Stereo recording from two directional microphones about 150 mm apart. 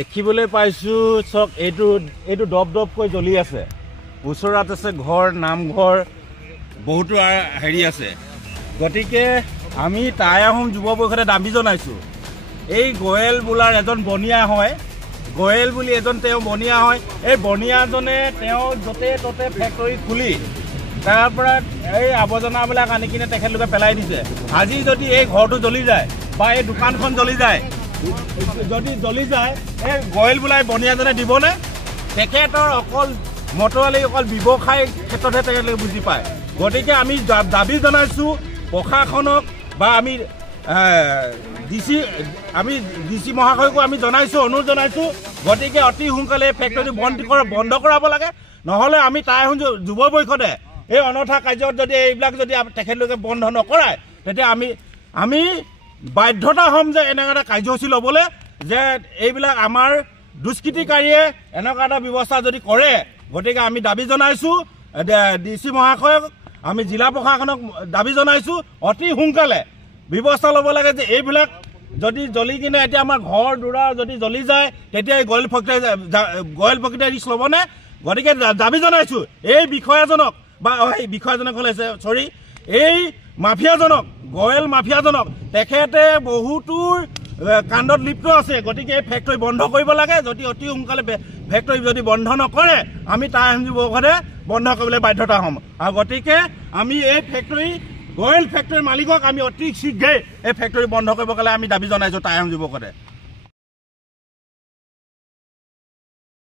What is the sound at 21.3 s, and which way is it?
Speech, 30° left (ahead or behind).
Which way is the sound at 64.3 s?
45° left (ahead or behind).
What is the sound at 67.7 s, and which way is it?
A man's voice, 40° left (ahead or behind).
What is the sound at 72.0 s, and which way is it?
A man's voice, 40° left (ahead or behind).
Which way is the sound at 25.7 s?
40° left (ahead or behind).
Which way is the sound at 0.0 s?
35° left (ahead or behind).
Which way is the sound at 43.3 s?
35° left (ahead or behind).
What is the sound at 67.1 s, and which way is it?
A man's voice, 20° left (ahead or behind).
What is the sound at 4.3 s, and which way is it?
Speech, 20° left (ahead or behind).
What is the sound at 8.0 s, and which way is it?
Speech, 90° left.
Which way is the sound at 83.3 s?
40° left (ahead or behind).